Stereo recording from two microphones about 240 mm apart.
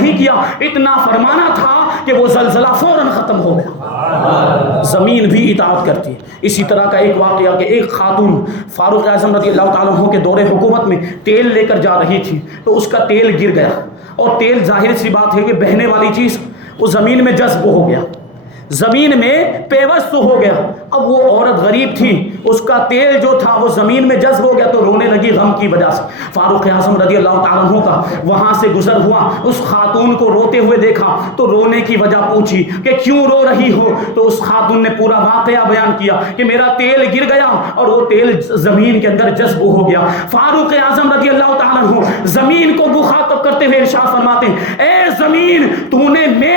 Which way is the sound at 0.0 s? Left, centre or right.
Left.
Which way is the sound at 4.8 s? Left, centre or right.
Left.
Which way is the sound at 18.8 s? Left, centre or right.
Left.